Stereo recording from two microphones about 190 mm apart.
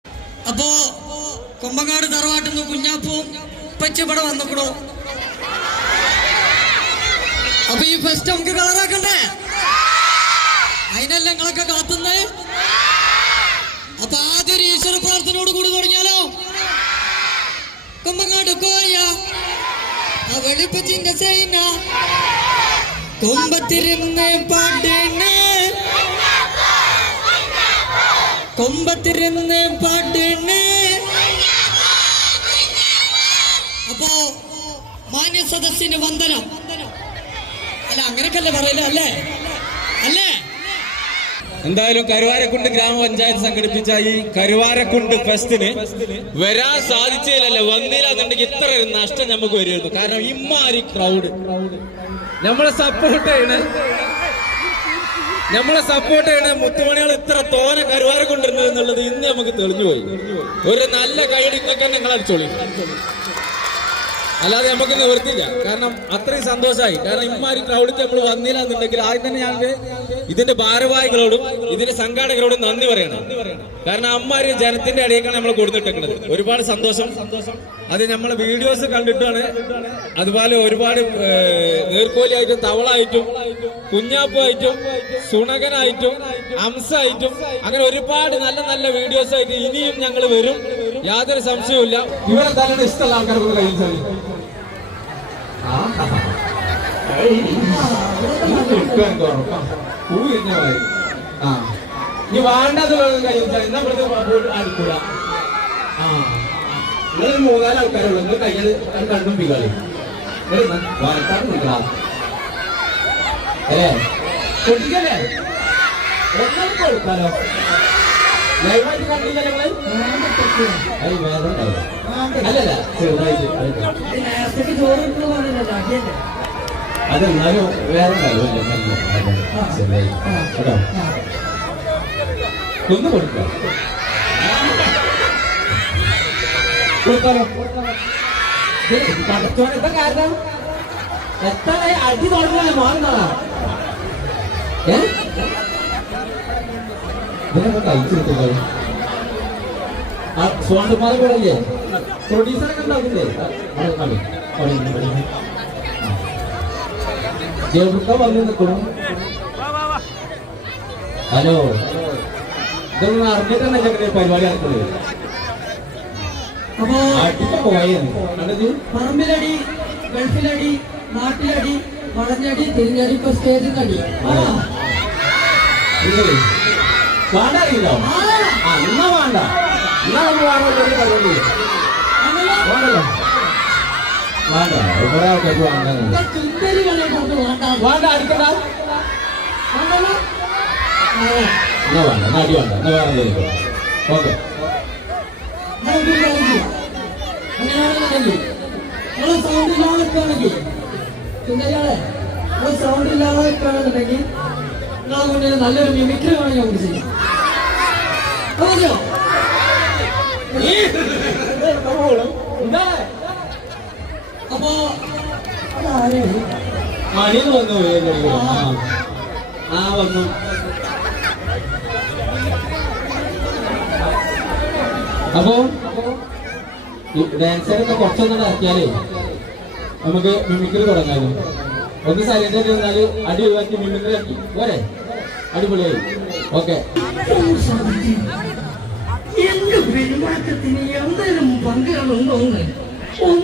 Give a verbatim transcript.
അപ്പോ കൊമ്പങ്ങാട് തറവാട്ടിന്ന് കുഞ്ഞാപ്പും പച്ചപ്പടം വന്നിക്കണോ. അപ്പൊ ഈ ഫെസ്റ്റ് നമുക്ക് കളറാക്കണ്ടേ? അതിനല്ല നിങ്ങളൊക്കെ കാത്തുന്നേ. അപ്പൊ ആദ്യം ഈശ്വര പ്രാർത്ഥനയോട് കൂടി തുടങ്ങിയാലോ? കൊമ്പങ്ങാട് കോയ ആ വെളിപ്പച്ചിന്റെ സൈന കൊമ്പത്തിരുന്ന് പാടേണ്, കൊമ്പത്തിരുന്ന് പാടേണ്. അപ്പോ മാന്യ സദസ്സിന് വന്ദനം. അല്ല അങ്ങനെയൊക്കെയല്ലേ പറയില്ല അല്ലേ? അല്ലേ? എന്തായാലും കരുവാരക്കുണ്ട് ഗ്രാമപഞ്ചായത്ത് സംഘടിപ്പിച്ച ഈ കരുവാരക്കുണ്ട് ഫെസ്റ്റിന് വരാൻ സാധിച്ചില്ലല്ല, വന്നില്ലാന്നുണ്ടെങ്കിൽ ഇത്ര ഒരു നഷ്ടം നമുക്ക് വരുമായിരുന്നു. കാരണം ഇമ്മാരി ക്രൗഡ് നമ്മളെ സപ്പോർട്ട് ചെയ്യണ നമ്മളെ സപ്പോർട്ട് ചെയ്യണ മുത്തുമണികൾ ഇത്ര തോന കരുവാരക്കുണ്ടുണ്ട് എന്നുള്ളത് ഇന്ന് നമുക്ക് തെളിഞ്ഞു പോയി. ഒരു നല്ല കൈയടിക്കൊക്കെ നിങ്ങൾ അടിച്ചോളി, അല്ലാതെ നമുക്ക് നിവർത്തില്ല. കാരണം അത്രയും സന്തോഷമായി. കാരണം ഇമ്മാരി ക്രൗഡിൽ നമ്മൾ വന്നില്ല എന്നുണ്ടെങ്കിൽ ആദ്യം തന്നെ ഞാൻ ഇതിന്റെ ഭാരവാഹികളോടും ഇതിന്റെ സംഘാടകരോടും നന്ദി പറയണം. കാരണം അമ്മാരി ജനത്തിന്റെ ഇടയിലേക്കാണ് നമ്മൾ കൊടുത്തിട്ടേക്കുന്നത്. ഒരുപാട് സന്തോഷം. അത് നമ്മളെ വീഡിയോസ് കണ്ടിട്ടാണ്. അതുപോലെ ഒരുപാട് നീർക്കോലിയായിട്ടും തവളായിട്ടും കുഞ്ഞാപ്പുമായിട്ടും സുണകനായിട്ടും അംസായിട്ടും അങ്ങനെ ഒരുപാട് നല്ല നല്ല വീഡിയോസ് ആയിട്ട് ഇനിയും ഞങ്ങൾ വരും, യാതൊരു സംശയവുമില്ല. ഇവിടെ തന്നെ ഇഷ്ടമുള്ള ആൾക്കാർക്ക് കയ്യിൽ സാധിക്കും. ഇനി വേണ്ടത് അടിക്കൂല. ആ നിങ്ങൾ മൂന്നാല് ആൾക്കാരുള്ളൂ. നിങ്ങൾ കയ്യിൽ കണ്ടും പികളി വാർത്താൻ നിൽക്കാ അല്ലേ? പൊട്ടിക്കല്ലേ? ഒന്നും കൊടുക്കാലോ. ലൈവായിട്ട് കണ്ടില്ല നിങ്ങള്? അല്ലല്ല ചെറുതായിട്ട് അതെന്നാലും വേറെ കേട്ടോ. ഒന്ന് കൊടുക്കാം കൊടുക്കാലോ. പടച്ചോനത്തെ കാരണം എത്ര അടി തുടങ്ങാൻ മാറുന്നതാ. ഏ ഇതിനൊക്കെ കഴിച്ചു കിട്ടുന്നത് ആ സ്വാണ്ടുമാരെ കൂടല്ലേ? പ്രൊഡ്യൂസറൊക്കെ ഉണ്ടാവില്ലേ? എവിടെ വന്ന് നിൽക്കണം? ഹലോ, ഇതൊന്നും അറിഞ്ഞിട്ടാണ് ഞങ്ങളുടെ പരിപാടി നടക്കുന്നത്. അപ്പൊ അടിപ്പ പോയത് കണ്ടത് പറമ്പിലടി, ഗൾഫിലടി, നാട്ടിലടി, വളഞ്ഞടി, തിരിഞ്ഞടി, ഇപ്പൊ സ്റ്റേജിൽ അടി. വേണ്ട അറിയില്ലോ? എന്നാ വേണ്ട, എന്നാ നമ്മൾ വേണ്ട പരിപാടി വേണ്ടല്ലോ. വേണ്ട കുറെ ആൾക്കാർക്ക് വേണ്ട വേണ്ട അടിക്കണ്ട. എന്നാ വേണ്ട, എന്നാ അടി വേണ്ട, എന്നാ വേറെ എന്തെങ്കിലും. ഓക്കെ നിങ്ങള് സൗണ്ട് ഇല്ലാതെ വെക്കുകയാണെങ്കിൽ ചിന്തയാളെ നിങ്ങൾ സൗണ്ട് ഇല്ലാതെ വെക്കുകയാണെന്നുണ്ടെങ്കിൽ നിങ്ങളെ മുന്നിൽ നല്ലൊരു മിമിക്രി വേണം ഞാൻ ചെയ്യാം. ഓക്കെയോ? അപ്പോ മണി വന്നു ആ വന്നു അപ്പോ ഡാൻസറൊക്കെ കുറച്ചൊന്നും ആക്കിയാലേ നമുക്ക് മിമിക്രി തുടങ്ങാമല്ലോ. ഒന്ന് സൈലന്റ് ആയിട്ട് നിന്നാല് അടി ഒഴിവാക്കി മിമിക്രി ആക്കി പോരെ? അടിപൊളിയായി. ഓക്കെ. എന്റെ പെരുമാറ്റത്തിന് എന്തെങ്കിലും പങ്കുകളുണ്ടോ?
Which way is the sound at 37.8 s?
35° left (ahead or behind).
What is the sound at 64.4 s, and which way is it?
A man's voice, 25° left (ahead or behind).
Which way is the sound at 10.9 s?
20° left (ahead or behind).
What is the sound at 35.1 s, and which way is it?
A man's voice, 40° left (ahead or behind).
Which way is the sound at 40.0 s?
35° left (ahead or behind).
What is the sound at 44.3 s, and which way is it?
A man's voice, 50° left (ahead or behind).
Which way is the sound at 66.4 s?
45° left (ahead or behind).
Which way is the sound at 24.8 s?
40° left (ahead or behind).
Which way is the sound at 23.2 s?
45° left (ahead or behind).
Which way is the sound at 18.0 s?
50° left (ahead or behind).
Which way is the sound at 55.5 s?
65° left (ahead or behind).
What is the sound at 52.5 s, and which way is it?
A man's voice, 50° left (ahead or behind).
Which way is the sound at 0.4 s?
30° left (ahead or behind).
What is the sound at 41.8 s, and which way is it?
A man's voice, 55° left (ahead or behind).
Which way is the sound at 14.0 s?
55° left (ahead or behind).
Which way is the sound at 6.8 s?
70° left (ahead or behind).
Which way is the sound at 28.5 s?
30° left (ahead or behind).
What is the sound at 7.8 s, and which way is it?
A man's voice, 25° left (ahead or behind).